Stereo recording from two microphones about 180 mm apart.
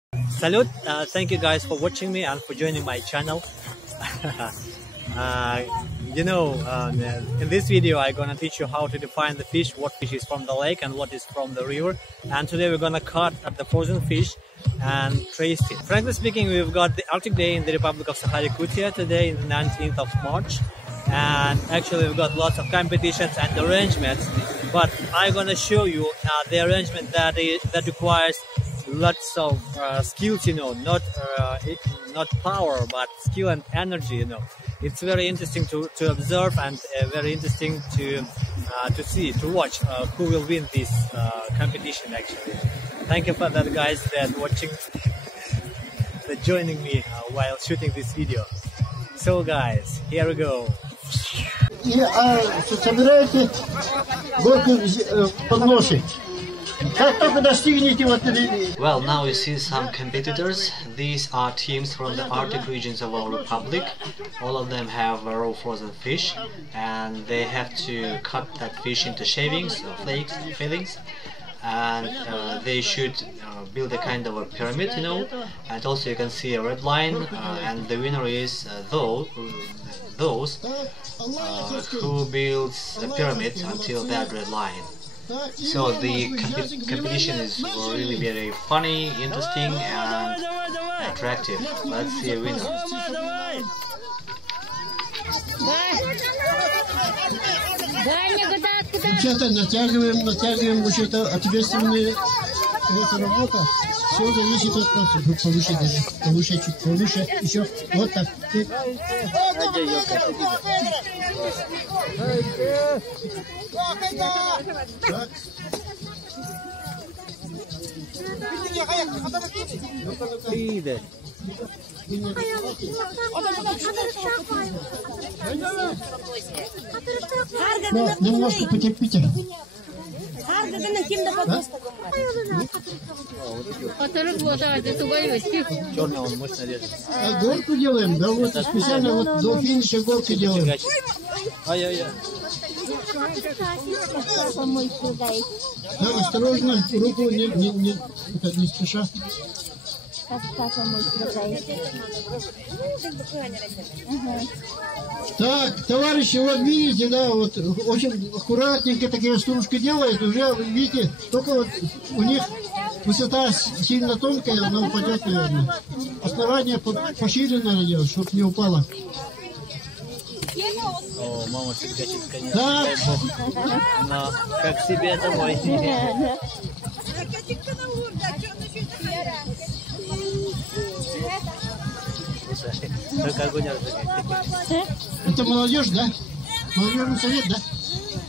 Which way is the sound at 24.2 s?
80° left.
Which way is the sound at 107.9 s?
50° left (ahead or behind).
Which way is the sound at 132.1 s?
65° right (ahead or behind).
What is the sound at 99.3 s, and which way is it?
Speech, centre (ahead or behind).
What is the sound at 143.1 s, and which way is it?
Speech, 70° right (ahead or behind).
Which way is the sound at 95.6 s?
55° right (ahead or behind).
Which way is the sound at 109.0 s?
45° right (ahead or behind).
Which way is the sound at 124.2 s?
65° right (ahead or behind).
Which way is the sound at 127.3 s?
45° right (ahead or behind).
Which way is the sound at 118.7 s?
35° right (ahead or behind).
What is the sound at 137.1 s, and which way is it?
Speech, 70° left (ahead or behind).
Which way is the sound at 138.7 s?
50° left (ahead or behind).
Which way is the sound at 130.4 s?
45° right (ahead or behind).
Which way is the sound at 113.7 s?
35° right (ahead or behind).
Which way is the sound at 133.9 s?
60° right (ahead or behind).